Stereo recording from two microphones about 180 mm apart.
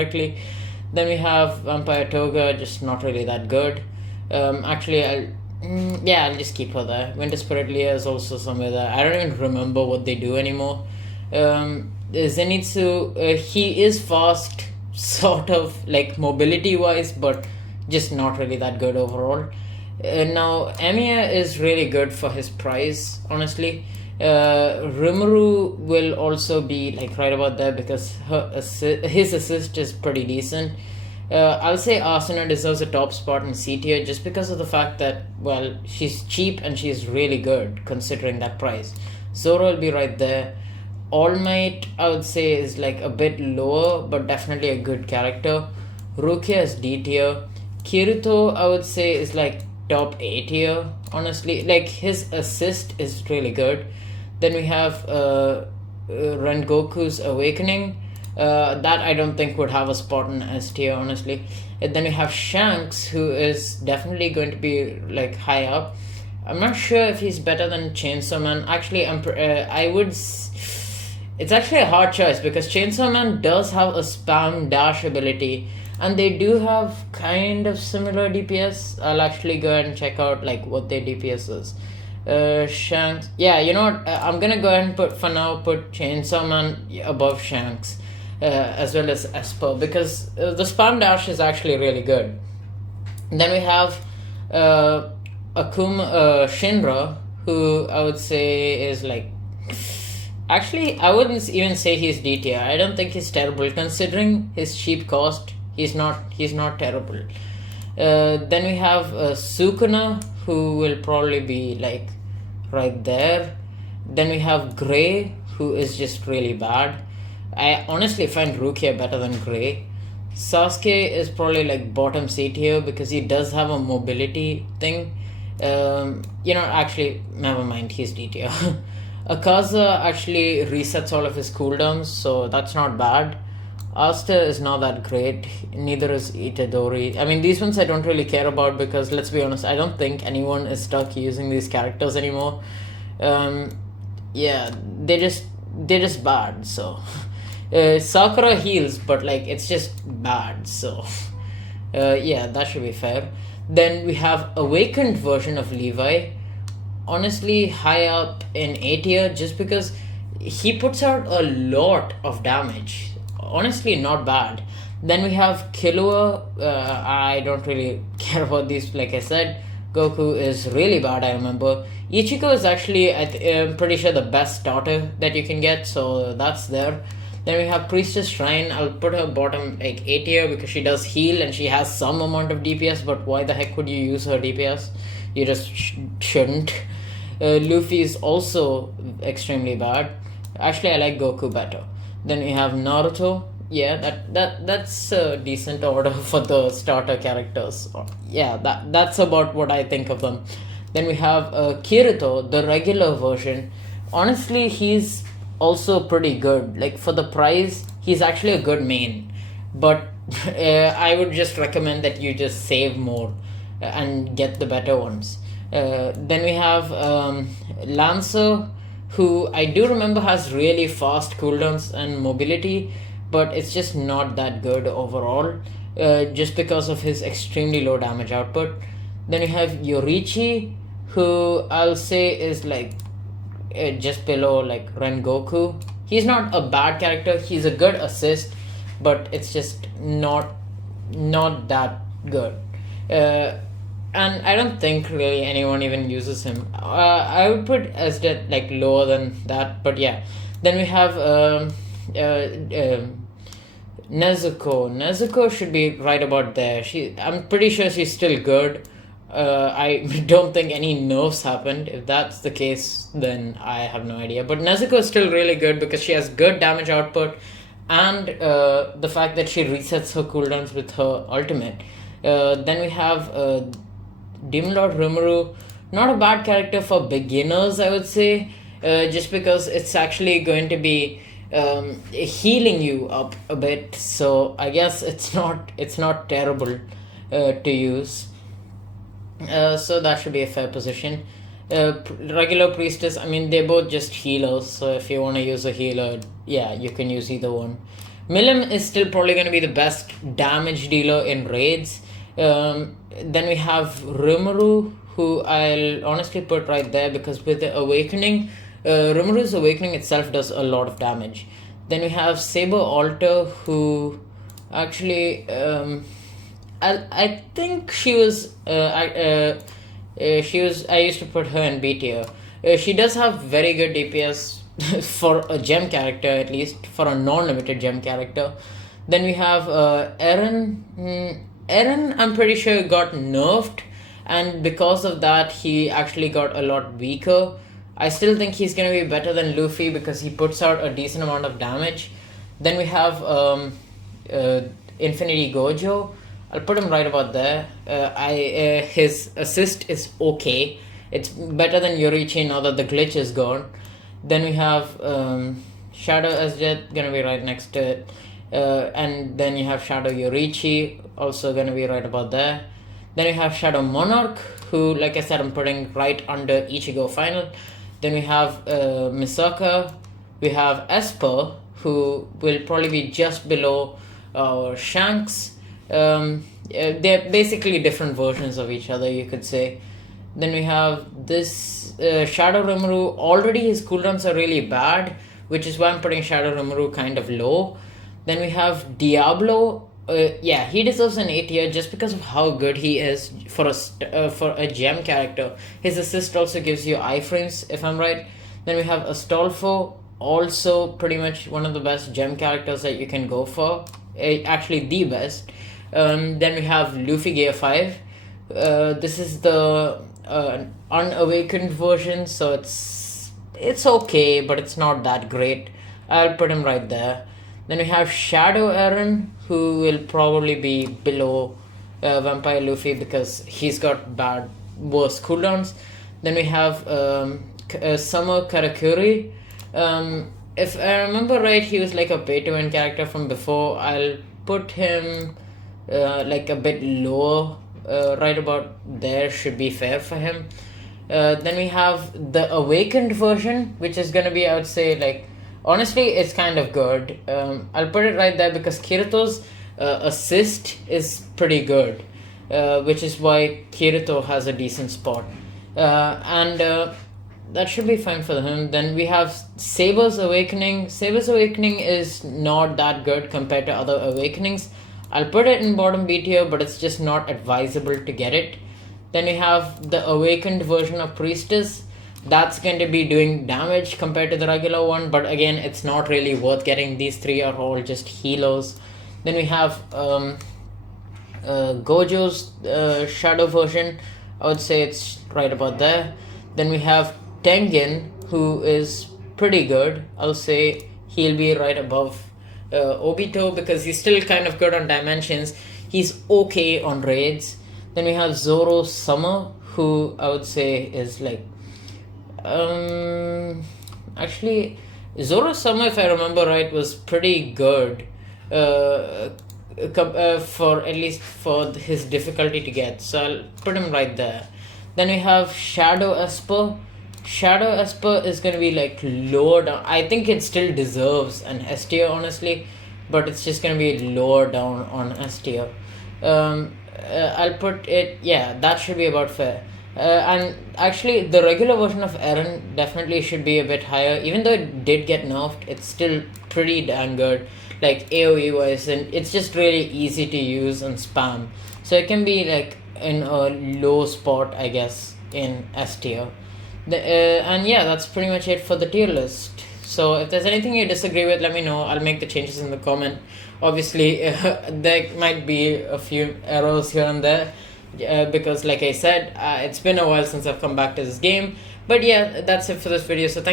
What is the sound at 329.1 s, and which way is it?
Speech, 30° left (ahead or behind).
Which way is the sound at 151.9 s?
35° left (ahead or behind).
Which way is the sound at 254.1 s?
30° left (ahead or behind).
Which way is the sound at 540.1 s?
35° left (ahead or behind).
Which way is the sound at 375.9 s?
35° left (ahead or behind).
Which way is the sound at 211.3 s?
45° left (ahead or behind).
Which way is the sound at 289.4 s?
35° left (ahead or behind).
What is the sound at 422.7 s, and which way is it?
Speech, 30° left (ahead or behind).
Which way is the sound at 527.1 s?
30° left (ahead or behind).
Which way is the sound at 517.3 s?
25° left (ahead or behind).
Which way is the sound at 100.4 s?
30° left (ahead or behind).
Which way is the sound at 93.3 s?
30° left (ahead or behind).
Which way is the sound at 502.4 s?
30° left (ahead or behind).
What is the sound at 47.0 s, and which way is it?
Speech, 30° left (ahead or behind).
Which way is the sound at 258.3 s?
35° left (ahead or behind).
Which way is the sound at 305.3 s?
30° left (ahead or behind).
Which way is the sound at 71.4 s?
40° left (ahead or behind).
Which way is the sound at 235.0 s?
30° left (ahead or behind).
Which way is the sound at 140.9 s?
25° left (ahead or behind).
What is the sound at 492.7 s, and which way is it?
Speech, 40° left (ahead or behind).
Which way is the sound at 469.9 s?
30° left (ahead or behind).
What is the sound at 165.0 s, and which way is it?
Speech, 25° left (ahead or behind).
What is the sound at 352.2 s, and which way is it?
Speech, 30° left (ahead or behind).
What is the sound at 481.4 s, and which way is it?
Speech, 25° left (ahead or behind).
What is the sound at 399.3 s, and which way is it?
Speech, 30° left (ahead or behind).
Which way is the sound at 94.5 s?
30° left (ahead or behind).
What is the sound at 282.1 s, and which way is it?
Speech, 40° left (ahead or behind).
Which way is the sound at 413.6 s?
25° left (ahead or behind).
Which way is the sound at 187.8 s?
30° left (ahead or behind).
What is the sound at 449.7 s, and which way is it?
Speech, 40° left (ahead or behind).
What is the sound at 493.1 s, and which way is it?
Speech, 40° left (ahead or behind).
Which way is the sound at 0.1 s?
30° left (ahead or behind).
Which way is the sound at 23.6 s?
40° left (ahead or behind).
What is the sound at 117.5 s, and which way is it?
Speech, 35° left (ahead or behind).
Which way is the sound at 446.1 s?
20° left (ahead or behind).